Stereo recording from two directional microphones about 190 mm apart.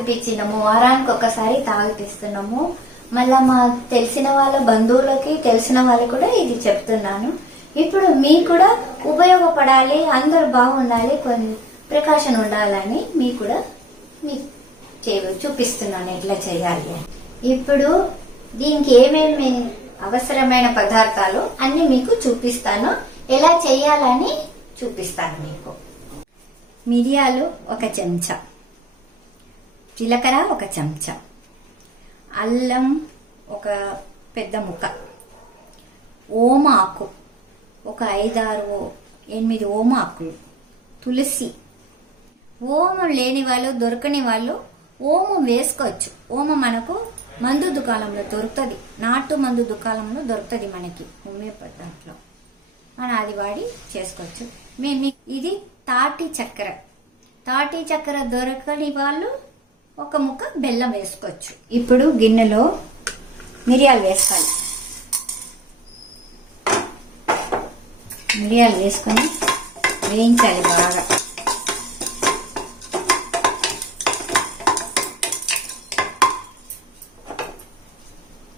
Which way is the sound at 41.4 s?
50° right (ahead or behind).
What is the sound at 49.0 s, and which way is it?
A woman's voice, 55° right (ahead or behind).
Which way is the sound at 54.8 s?
50° right (ahead or behind).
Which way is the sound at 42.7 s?
55° right (ahead or behind).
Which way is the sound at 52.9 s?
55° right (ahead or behind).